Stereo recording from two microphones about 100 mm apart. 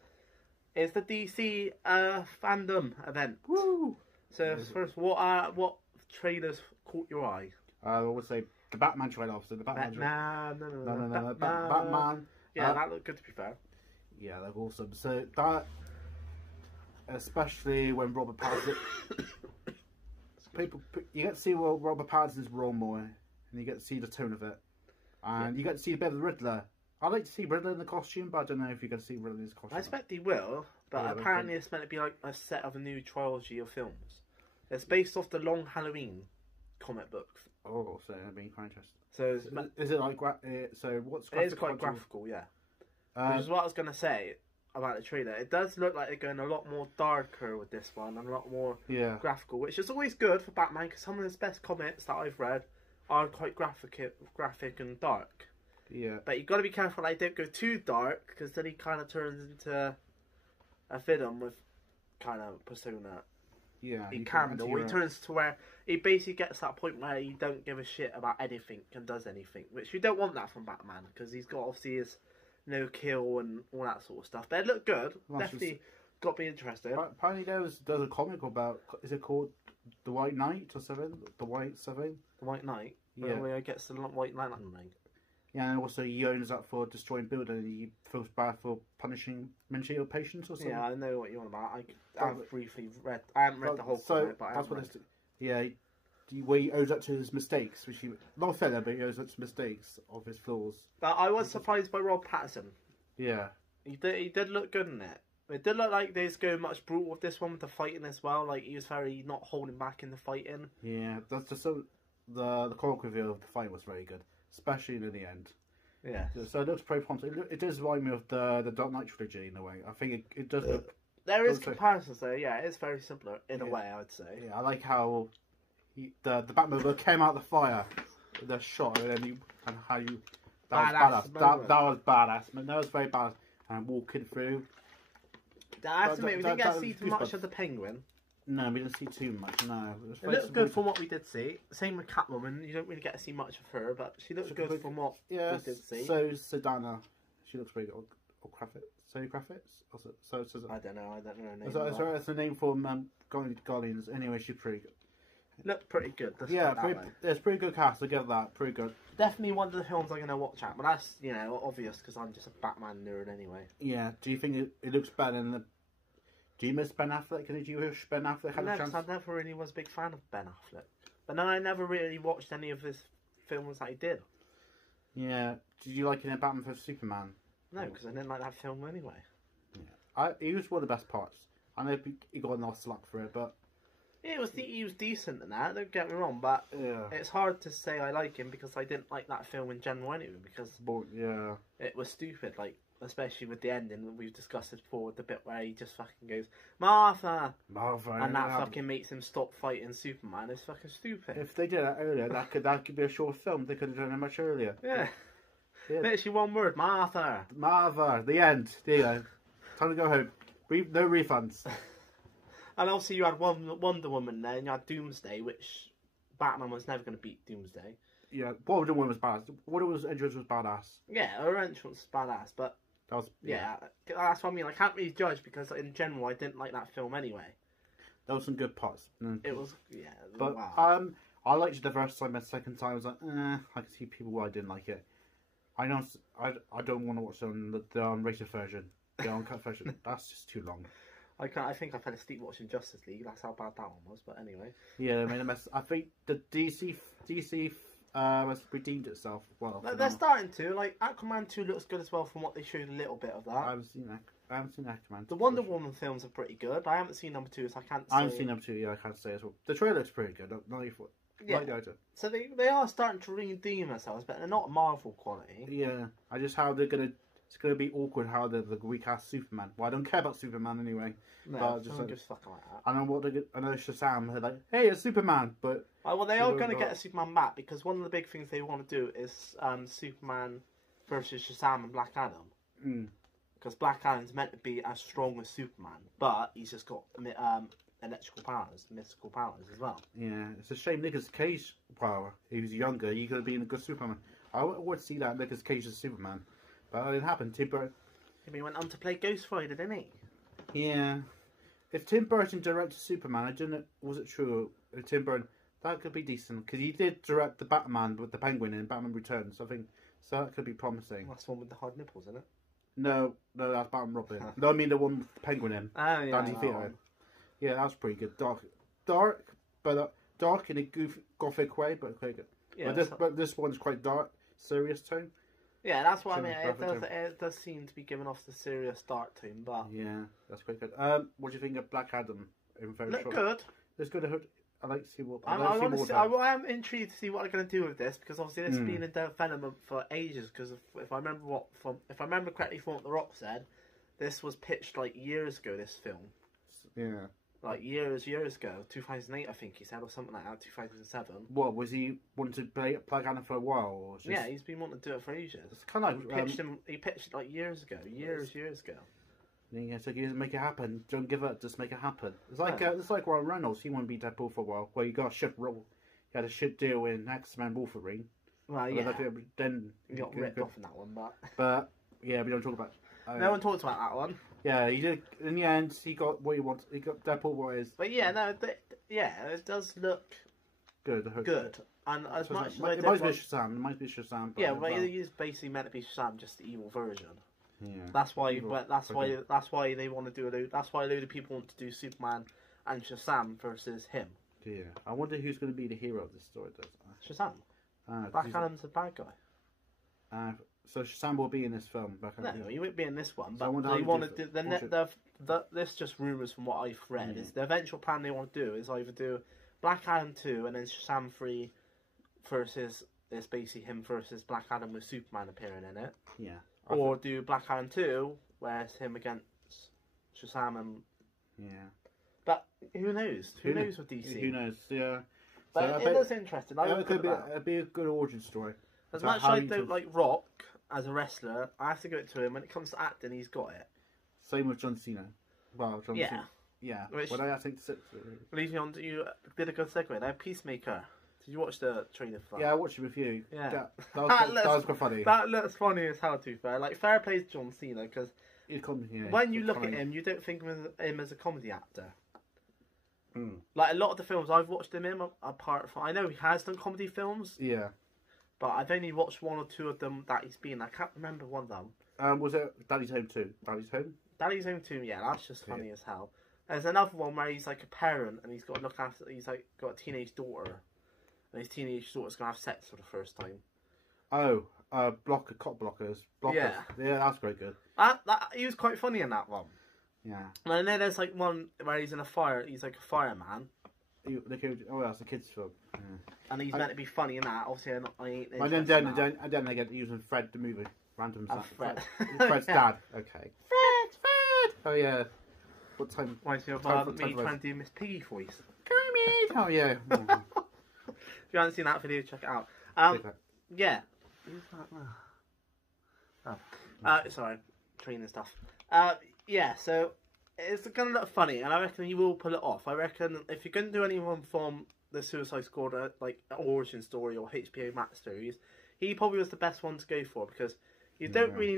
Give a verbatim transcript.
It's the D C uh, fandom event. Woo! So first, what uh, what trailers caught your eye? I would say the Batman trailer. Obviously, the Batman. Batman, no, no, no, no, no, no, no. Batman. Batman. Yeah, uh, that looked good. To be fair. Yeah, they're awesome. So that, especially when Robert Pattinson, people, you get to see well, Robert Pattinson's role more, and you get to see the tone of it, and yeah. you get to see a bit of the Riddler. I like to see Riddler in the costume, but I don't know if you're going to see Riddler in his costume. I expect he will, but yeah, apparently it's meant to be like a set of a new trilogy of films. It's based off the Long Halloween comic books. Oh, so it'll be quite interesting. So is, is it like uh, so? What's it is quite graphical, yeah. Uh, Which is what I was going to say about the trailer. It does look like they're going a lot more darker with this one and a lot more yeah. graphical, which is always good for Batman because some of his best comics that I've read are quite graphic, graphic and dark. Yeah. But you've got to be careful they don't go too dark because then he kind of turns into a villain with kind of persona. Yeah. He can, or he turns to where he basically gets to that point where he don't give a shit about anything and does anything, which you don't want that from Batman because he's got obviously his no kill and all that sort of stuff. But it looked good. Well, definitely just, got to be interested. Apparently there was there's a comic about, is it called The White Knight or something? The White something? The White Knight? Yeah. Where he gets the White Knight ring. Yeah, and also he owns up for destroying buildings and he feels bad for punishing mentally ill patients or something. Yeah, I know what you're on about. I, I've briefly read, I haven't read the whole so, comic, but I that's what it's, yeah, he, where he owes up to his mistakes, which he, not fair, but he owes up to mistakes of his flaws. But I was surprised by Rob Pattinson. Yeah. He did, he did look good in it. It did look like they was going much brutal with this one with the fighting as well. Like, he was very not holding back in the fighting. Yeah, that's just so, the, the comic reveal of the fight was very good. Especially in the end. Yeah. So it looks very promising. It, it does remind me of the the Dark Knight trilogy in a way. I think it, it does uh, look... There is comparisons there, yeah. It's very similar in yeah. a way, I'd say. Yeah, I like how he, the the Batmobile came out of the fire, the shot, and then you, and how you... That badass was badass. That, that was badass. I mean, that was very badass. And walking through... I have to admit, we didn't get to see too much of the Penguin. No, we didn't see too much, no. It, it looked good from what we did see. Same with Catwoman, you don't really get to see much of her, but she looks good like, from what yeah, we did see. So Sedana, she looks very good. Or, or Kravitz? So Kravitz? Or so, so, so, I don't know, I don't know her name. So, so, it's a name from um, Guardians. Anyway, she's pretty good. Looked pretty good. Yeah, pretty, it's pretty good cast, I get that, pretty good. Definitely one of the films I'm going to watch out, but that's, you know, obvious because I'm just a Batman nerd anyway. Yeah, do you think it, it looks better than the... Do you miss Ben Affleck? Did you wish Ben Affleck had no, a chance? I never really was a big fan of Ben Affleck. But then I never really watched any of his films that he did. Yeah. Did you like it in Batman v Superman? No, because I didn't like that film anyway. Yeah. I, he was one of the best parts. I know he got a nice slack for it, but... Yeah, it was the, he was decent in that, don't get me wrong, but yeah. it's hard to say I like him because I didn't like that film in general anyway, because but, yeah. it was stupid, like... Especially with the ending, we've discussed this before, with the bit where he just fucking goes, Martha! Martha! And that yeah. fucking makes him stop fighting Superman. It's fucking stupid. If they did that earlier, that could that could be a short film. They could have done it much earlier. Yeah. yeah. Literally one word, Martha! Martha! The end. There you go. Time to go home. Re no refunds. And also you had Wonder Woman there, and you had Doomsday, which Batman was never going to beat Doomsday. Yeah, Wonder Woman was badass. Wonder Woman's entrance was badass. Yeah, her entrance was badass, but... That was, yeah. yeah, that's what I mean. I can't really judge because, in general, I didn't like that film anyway. There was some good parts. It was, yeah. It was but wow. um, I liked it the first time. The second time, I was like, eh, I could see people why I didn't like it. I know, I, I don't want to watch on the, the unrated version, the uncut version. That's just too long. I can't. I think I fell asleep watching Justice League. That's how bad that one was. But anyway. Yeah, I mean, I think the D C D C. Uh, has redeemed itself well. They're now. starting to. Like, Aquaman two looks good as well from what they showed a little bit of that. I haven't seen that. I haven't seen Aquaman. The Wonder Woman films are pretty good. I haven't seen number two, so I can't say... I haven't seen number two, yeah, I can't say as well. The trailer looks pretty good. Not, not Yeah. Like Jojo. So they they are starting to redeem themselves, but they're not Marvel quality. Yeah. I just how they're gonna. It's gonna be awkward how they're the recast Superman. Well, I don't care about Superman anyway. No, but just like, just fucking like that. I know what they. I know Shazam. They're like, hey, it's Superman, but. Oh, well, they are gonna get a Superman back because one of the big things they want to do is um, Superman versus Shazam and Black Adam. Mm. Because Black Adam's meant to be as strong as Superman, but he's just got um, electrical powers, mystical powers as well. Yeah, it's a shame Nicolas Cage power. He was younger. He could have been a good Superman. I would see that Nicolas Cage as Superman. But it didn't happen. Tim Burton. He went on to play Ghost Rider, didn't he? Yeah. If Tim Burton directed Superman, I don't know, was it true? If Tim Burton, that could be decent because he did direct the Batman with the Penguin in Batman Returns. I think so. That could be promising. That's the one with the hard nipples, isn't it? No, no, that's Batman Robin. No, I mean the one with the Penguin in. Oh yeah. Danny Theatre. Yeah, that was pretty good. Dark, dark, but uh, dark in a goof, gothic way, but quite good. Yeah. But this, not... but this one's quite dark, serious tone. Yeah, that's what I mean. It does, it does seem to be giving off the serious dark tone, but yeah, that's quite good. Um, what do you think of Black Adam? In very Look short? good. It's good. I like to see what. I, I, I, see see, I, I am intrigued to see what they're going to do with this because obviously it's mm. been in development for ages. Because if, if I remember what, from, if I remember correctly from what The Rock said, this was pitched like years ago. This film. Yeah. Like years, years ago, two thousand eight, I think he said, or something like that, two thousand seven. What, was he wanting to play Black Adam for a while? Or just... Yeah, he's been wanting to do it for ages. It's kind of like... He pitched, um, him, he pitched it like years ago, years, years ago. Yeah, so you make it happen. Don't give up, just make it happen. It's like yeah. uh, it's like Ryan Reynolds, he wanted to be Deadpool for a while. Well, you got a shit role. He had a shit deal in X-Men Wolverine. Well, yeah. Then he got ripped off in that one, but... But, yeah, we don't talk about... Uh, no one talks about that one. Yeah, he did. In the end, he got what he wanted. He got Deadpool what is. But yeah, no, they, yeah, it does look good. Good, and as so much as it, it might be Shazam. It might be Shazam. Yeah, but well. He's basically meant to be Shazam, just the evil version. Yeah. That's why. Evil. But that's okay. why. That's why they want to do it. That's why a load of people want to do Superman and Shazam versus him. Yeah, I wonder who's going to be the hero of this story. Does Shazam? Uh, Black Adam's a bad guy. Uh, So Shazam will be in this film. Back no, he won't be in this one. But so they want to do the, the, the, the this just rumours from what I've read. Mm. Is the eventual plan they want to do is either do Black Adam two and then Shazam three versus it's basically him versus Black Adam with Superman appearing in it. Yeah. Or do Black Adam two where it's him against Shazam and yeah. But who knows? Who, who knows with D C? Who knows? Yeah. But so it is interesting. I yeah, it could be a, be a good origin story. As much as I don't like Rock as a wrestler, I have to go to him. When it comes to acting, he's got it. Same with John Cena. Well, John yeah. Cena. Yeah. Which, well, I think to leads me on to you. Did a good segue there. Peacemaker. Did you watch the trailer for that? Yeah, I watched it with you. Yeah. That, that, was, that, looks, that was quite funny. That looks funny as hell, to be fair. Like, fair play to John Cena, because yeah, when you look funny. at him, you don't think of him as a comedy actor. Mm. Like, a lot of the films I've watched him in, apart from... I know he has done comedy films. Yeah. But I've only watched one or two of them that he's been. I can't remember one of them. Um, was it Daddy's Home two? Daddy's Home? Daddy's Home two, yeah, that's just funny yeah. as hell. There's another one where he's like a parent and he's got to look after, he's like got a teenage daughter. And his teenage daughter's going to have sex for the first time. Oh, uh, blocker, cop blockers. blockers. Yeah. Yeah, that's very good. That, that, he was quite funny in that one. Yeah. And then there's like one where he's in a fire, he's like a fireman. You, the kid, oh, that's a kid's film. Yeah. And he's I, meant to be funny in that. Obviously, I'm not, I ain't. And then, then, then, and then they get using Fred the movie, random stuff. Oh, Fred. Fred. Fred's yeah. dad. Okay. Fred, Fred. Oh yeah. What time? Why is your mum me trying to do Miss Piggy voice? Kermit. Oh yeah. Oh. If you haven't seen that video, check it out. Um, yeah. Who's that? Oh. Uh, sorry, training stuff. Uh, yeah. So. It's going to look funny, and I reckon he will pull it off. I reckon if you're going to do anyone from the Suicide Squad, like origin story or H B O Max series, he probably was the best one to go for because you don't yeah. really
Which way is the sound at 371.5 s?
35° right (ahead or behind).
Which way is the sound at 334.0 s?
30° right (ahead or behind).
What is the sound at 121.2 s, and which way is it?
Speech, 20° left (ahead or behind).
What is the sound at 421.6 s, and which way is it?
Speech, 30° right (ahead or behind).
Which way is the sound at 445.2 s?
10° left (ahead or behind).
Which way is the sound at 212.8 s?
25° left (ahead or behind).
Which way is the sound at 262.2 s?
30° left (ahead or behind).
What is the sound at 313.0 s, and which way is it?
Speech, 40° right (ahead or behind).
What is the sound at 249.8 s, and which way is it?
Speech, 30° left (ahead or behind).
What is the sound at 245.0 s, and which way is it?
Speech, 35° right (ahead or behind).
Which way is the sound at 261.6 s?
30° right (ahead or behind).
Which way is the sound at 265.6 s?
30° right (ahead or behind).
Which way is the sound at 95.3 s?
30° right (ahead or behind).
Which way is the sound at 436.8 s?
35° right (ahead or behind).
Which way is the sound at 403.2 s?
20° left (ahead or behind).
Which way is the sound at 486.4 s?
20° left (ahead or behind).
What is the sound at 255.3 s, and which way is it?
Speech, 25° left (ahead or behind).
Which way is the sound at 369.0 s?
25° right (ahead or behind).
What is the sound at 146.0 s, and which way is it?
Speech, 35° right (ahead or behind).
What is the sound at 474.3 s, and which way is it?
A man's voice, 35° right (ahead or behind).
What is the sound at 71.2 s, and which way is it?
Speech, 20° left (ahead or behind).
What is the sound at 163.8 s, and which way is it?
Speech, 30° right (ahead or behind).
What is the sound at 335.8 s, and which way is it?
Speech, 15° left (ahead or behind).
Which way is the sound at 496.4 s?
20° left (ahead or behind).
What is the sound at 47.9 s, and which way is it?
Speech, 30° left (ahead or behind).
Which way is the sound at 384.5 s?
20° left (ahead or behind).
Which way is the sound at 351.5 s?
30° right (ahead or behind).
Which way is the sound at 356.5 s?
15° left (ahead or behind).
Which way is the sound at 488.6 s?
35° right (ahead or behind).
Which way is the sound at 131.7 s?
30° right (ahead or behind).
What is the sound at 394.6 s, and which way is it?
Speech, 30° right (ahead or behind).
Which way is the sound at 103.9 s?
15° left (ahead or behind).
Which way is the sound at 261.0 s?
40° right (ahead or behind).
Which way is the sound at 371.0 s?
20° left (ahead or behind).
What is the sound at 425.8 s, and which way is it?
A man's voice, 45° right (ahead or behind).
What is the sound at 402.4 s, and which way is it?
Speech, 15° left (ahead or behind).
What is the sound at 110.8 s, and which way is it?
Speech, 35° right (ahead or behind).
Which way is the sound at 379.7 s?
25° left (ahead or behind).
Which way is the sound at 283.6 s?
25° left (ahead or behind).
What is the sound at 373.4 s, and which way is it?
Speech, 30° left (ahead or behind).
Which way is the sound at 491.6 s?
15° left (ahead or behind).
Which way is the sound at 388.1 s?
15° left (ahead or behind).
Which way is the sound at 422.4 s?
20° left (ahead or behind).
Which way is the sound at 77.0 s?
35° right (ahead or behind).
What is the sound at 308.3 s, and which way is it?
Speech, 35° right (ahead or behind).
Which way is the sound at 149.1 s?
35° right (ahead or behind).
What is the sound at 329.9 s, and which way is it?
Speech, 30° right (ahead or behind).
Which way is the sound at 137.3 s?
20° left (ahead or behind).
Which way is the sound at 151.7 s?
35° right (ahead or behind).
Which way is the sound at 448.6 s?
35° right (ahead or behind).